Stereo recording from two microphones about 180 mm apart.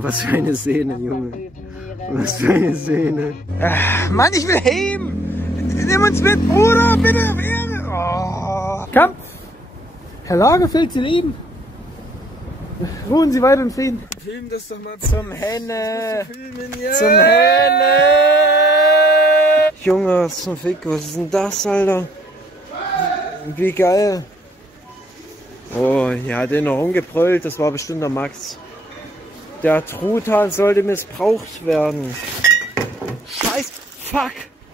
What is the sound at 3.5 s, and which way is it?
Speech, 10° left (ahead or behind).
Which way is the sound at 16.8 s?
55° left (ahead or behind).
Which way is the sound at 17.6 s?
65° left (ahead or behind).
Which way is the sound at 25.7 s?
5° left (ahead or behind).